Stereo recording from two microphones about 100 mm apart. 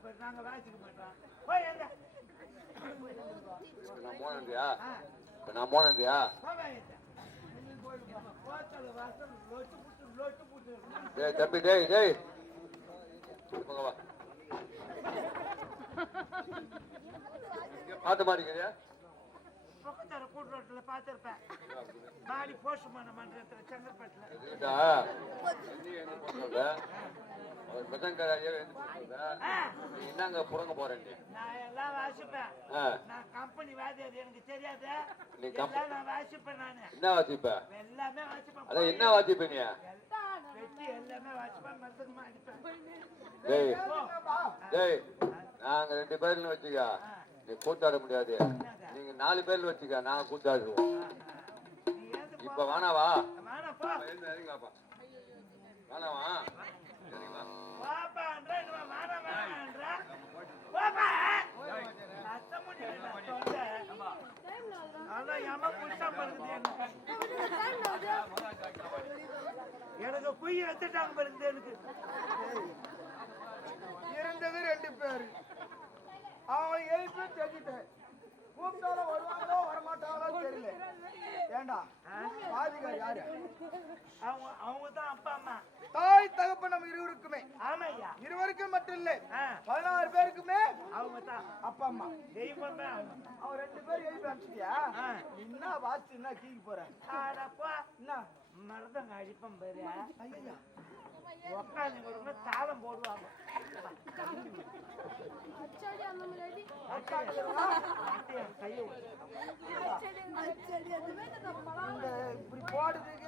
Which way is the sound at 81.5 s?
10° left (ahead or behind).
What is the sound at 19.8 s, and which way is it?
Speech, centre (ahead or behind).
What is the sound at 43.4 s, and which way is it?
A man's voice, 15° left (ahead or behind).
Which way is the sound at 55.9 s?
20° left (ahead or behind).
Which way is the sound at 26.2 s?
10° left (ahead or behind).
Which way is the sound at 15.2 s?
35° right (ahead or behind).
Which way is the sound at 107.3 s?
50° right (ahead or behind).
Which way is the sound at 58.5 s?
20° left (ahead or behind).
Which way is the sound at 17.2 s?
40° right (ahead or behind).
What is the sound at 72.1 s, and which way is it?
Speech, 45° right (ahead or behind).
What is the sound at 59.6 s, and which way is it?
Chatter, centre (ahead or behind).